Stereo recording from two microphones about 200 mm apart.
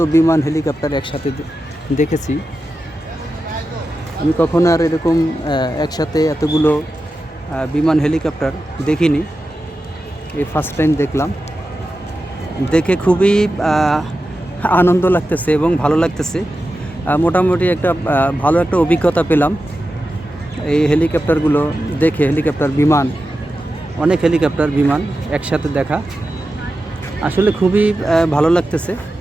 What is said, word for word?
বিমান হেলিকপ্টার একসাথে দেখেছি। আমি কখনো আর এরকম একসাথে এতগুলো বিমান হেলিকপ্টার দেখিনি, এই ফার্স্ট টাইম দেখলাম। দেখে খুবই আনন্দ লাগতেছে এবং ভালো লাগতেছে। মোটামুটি একটা ভালো একটা অভিজ্ঞতা পেলাম এই হেলিকপ্টারগুলো দেখে। হেলিকপ্টার বিমান, অনেক হেলিকপ্টার বিমান একসাথে দেখা আসলে খুবই ভালো লাগতেছে।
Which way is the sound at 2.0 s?
35° left (ahead or behind).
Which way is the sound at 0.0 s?
15° left (ahead or behind).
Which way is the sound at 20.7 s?
5° left (ahead or behind).